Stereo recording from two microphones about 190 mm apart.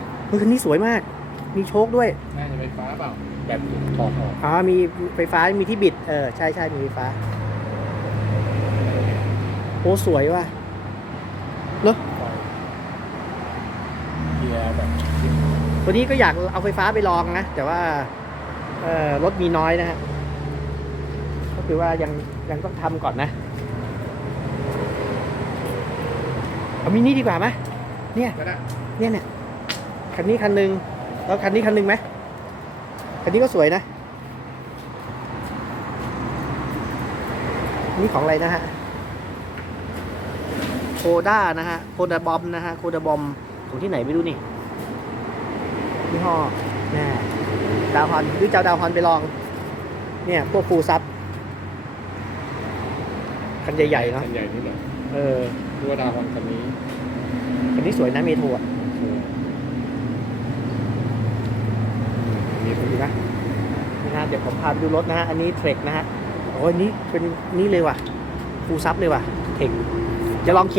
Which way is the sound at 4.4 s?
15° left (ahead or behind).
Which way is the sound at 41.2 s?
Centre (ahead or behind).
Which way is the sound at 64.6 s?
15° right (ahead or behind).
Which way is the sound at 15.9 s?
5° left (ahead or behind).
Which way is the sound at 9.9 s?
20° left (ahead or behind).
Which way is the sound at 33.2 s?
20° right (ahead or behind).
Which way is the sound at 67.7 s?
5° right (ahead or behind).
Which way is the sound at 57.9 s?
Centre (ahead or behind).